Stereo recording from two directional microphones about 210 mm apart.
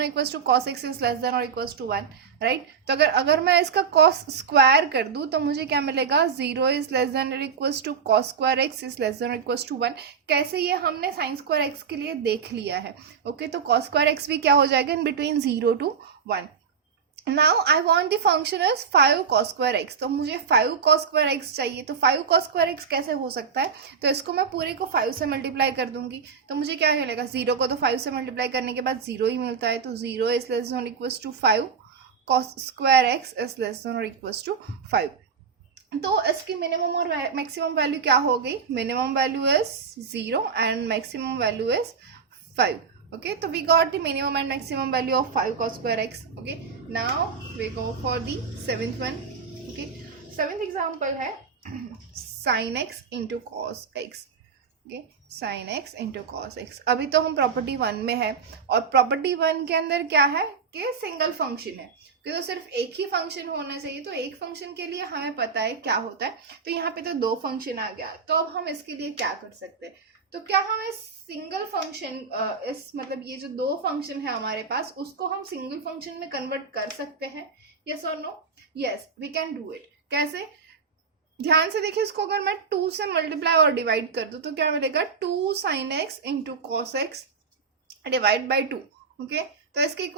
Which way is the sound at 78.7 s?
50° right (ahead or behind).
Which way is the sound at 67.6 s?
45° right (ahead or behind).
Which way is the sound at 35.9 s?
50° right (ahead or behind).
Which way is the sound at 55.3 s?
50° right (ahead or behind).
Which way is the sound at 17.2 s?
50° right (ahead or behind).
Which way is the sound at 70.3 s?
50° right (ahead or behind).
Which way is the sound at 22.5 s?
50° right (ahead or behind).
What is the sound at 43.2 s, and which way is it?
A woman's voice, 50° right (ahead or behind).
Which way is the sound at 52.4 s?
50° right (ahead or behind).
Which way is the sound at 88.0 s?
50° right (ahead or behind).